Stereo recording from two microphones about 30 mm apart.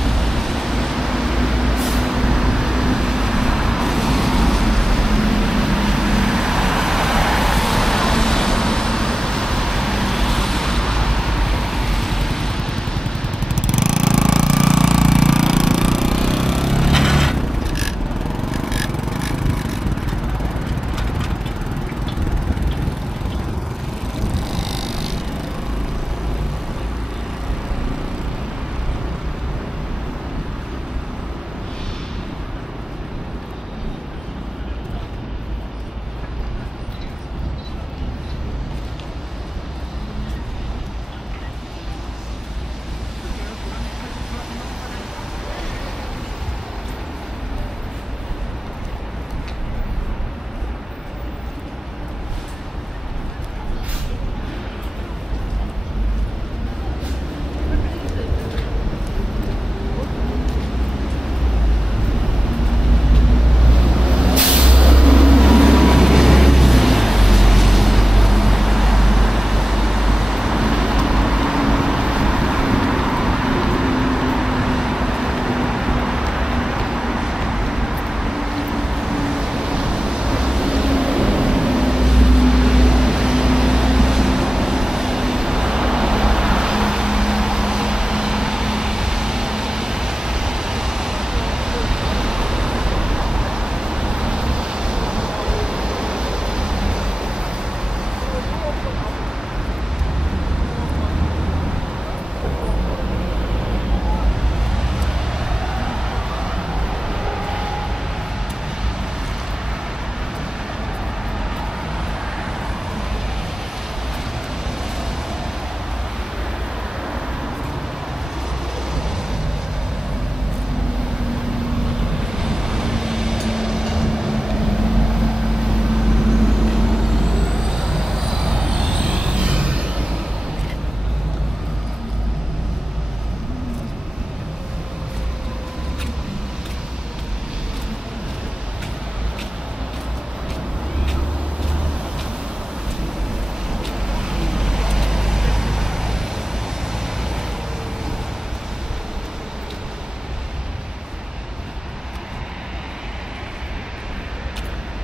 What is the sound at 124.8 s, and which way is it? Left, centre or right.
Vehicle, right.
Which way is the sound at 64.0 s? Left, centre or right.
Right.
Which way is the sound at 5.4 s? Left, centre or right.
Centre.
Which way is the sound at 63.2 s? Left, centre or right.
Centre.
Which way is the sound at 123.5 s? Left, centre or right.
Right.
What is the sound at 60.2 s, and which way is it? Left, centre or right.
Vehicle, centre.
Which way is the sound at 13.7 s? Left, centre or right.
Right.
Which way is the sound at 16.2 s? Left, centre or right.
Centre.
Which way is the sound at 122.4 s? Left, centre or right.
Right.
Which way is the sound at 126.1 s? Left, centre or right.
Centre.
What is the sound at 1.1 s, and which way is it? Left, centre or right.
Vehicle, centre.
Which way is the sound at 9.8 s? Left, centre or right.
Centre.